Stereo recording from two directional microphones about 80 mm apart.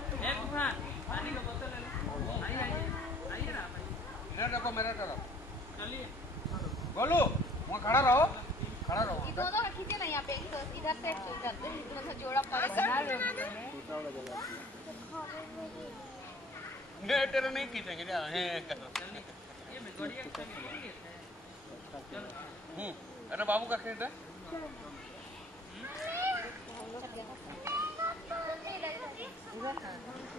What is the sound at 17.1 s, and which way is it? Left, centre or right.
A man's voice, centre.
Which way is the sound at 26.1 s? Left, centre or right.
Right.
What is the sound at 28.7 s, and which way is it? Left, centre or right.
Children playing, right.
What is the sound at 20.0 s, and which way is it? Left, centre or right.
Speech, left.